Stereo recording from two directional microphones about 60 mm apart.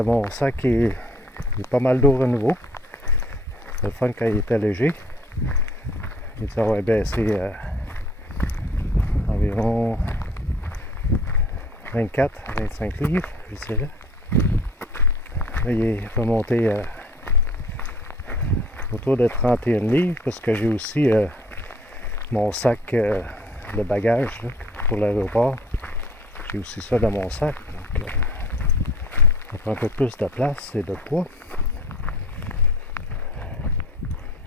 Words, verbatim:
Mon sac est, est pas mal d'eau à nouveau. C'est le fun quand il était léger. Et ça va baisser euh, environ vingt-quatre à vingt-cinq livres, je dirais. Là, il va monter euh, autour de trente et un livres parce que j'ai aussi euh, mon sac euh, de bagages là, pour l'aéroport. J'ai aussi ça dans mon sac. Donc, euh, ça prend un peu plus de place et de poids.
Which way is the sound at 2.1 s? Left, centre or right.
Left.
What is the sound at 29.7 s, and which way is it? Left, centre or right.
Speech, left.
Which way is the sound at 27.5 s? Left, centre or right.
Left.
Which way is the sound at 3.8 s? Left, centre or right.
Left.